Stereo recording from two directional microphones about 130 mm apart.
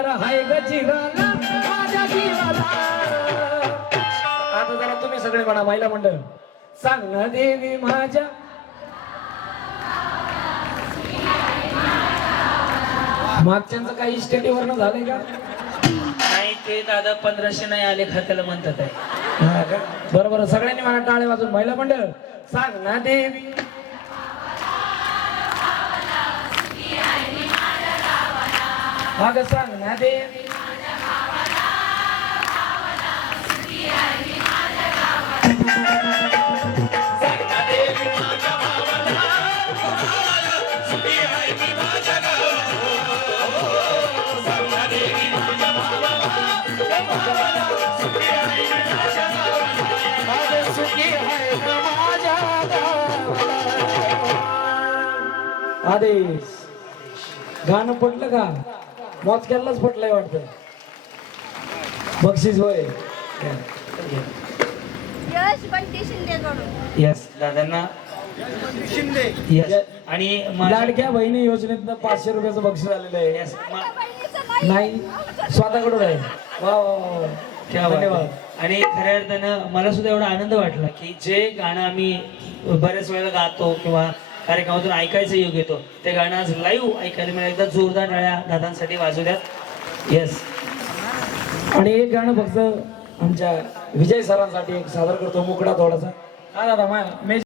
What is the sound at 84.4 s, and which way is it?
A man's voice, 30° left (ahead or behind).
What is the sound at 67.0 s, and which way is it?
Speech, 20° left (ahead or behind).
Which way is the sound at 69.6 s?
15° left (ahead or behind).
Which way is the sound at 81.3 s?
25° left (ahead or behind).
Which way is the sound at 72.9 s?
20° left (ahead or behind).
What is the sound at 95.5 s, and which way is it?
A man's voice, 30° left (ahead or behind).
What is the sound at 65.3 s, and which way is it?
Speech, 15° right (ahead or behind).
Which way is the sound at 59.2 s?
20° left (ahead or behind).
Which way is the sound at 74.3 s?
40° right (ahead or behind).